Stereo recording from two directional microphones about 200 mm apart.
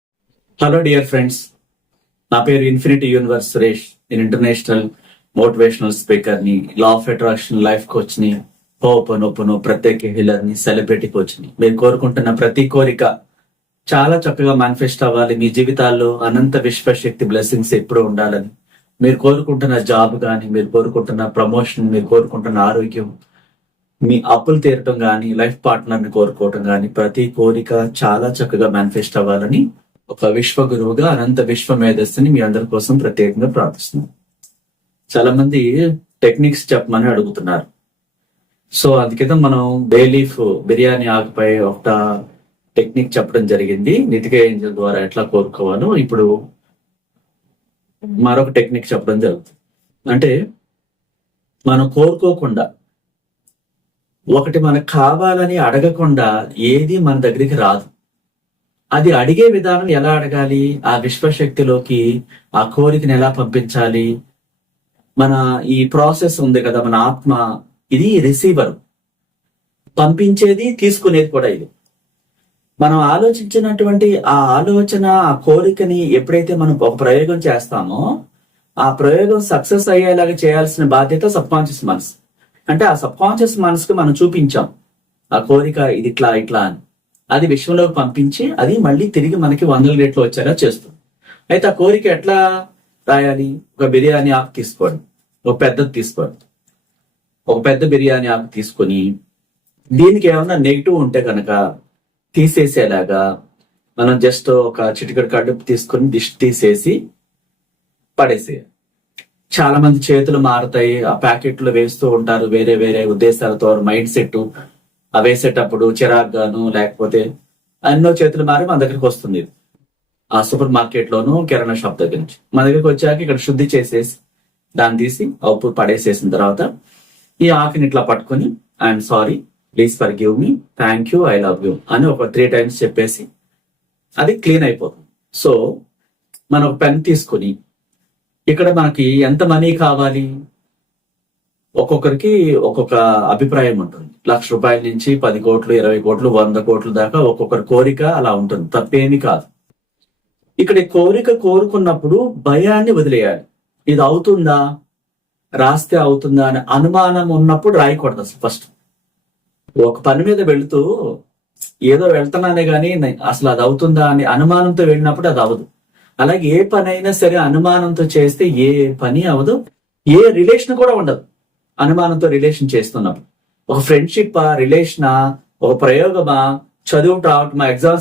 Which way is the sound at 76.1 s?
Centre (ahead or behind).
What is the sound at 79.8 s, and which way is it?
Speech, 5° right (ahead or behind).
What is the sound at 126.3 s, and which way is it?
Speech, 5° right (ahead or behind).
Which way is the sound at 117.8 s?
5° right (ahead or behind).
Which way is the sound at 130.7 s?
10° right (ahead or behind).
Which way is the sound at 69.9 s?
5° right (ahead or behind).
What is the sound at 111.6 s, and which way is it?
Speech, 5° right (ahead or behind).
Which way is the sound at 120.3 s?
5° right (ahead or behind).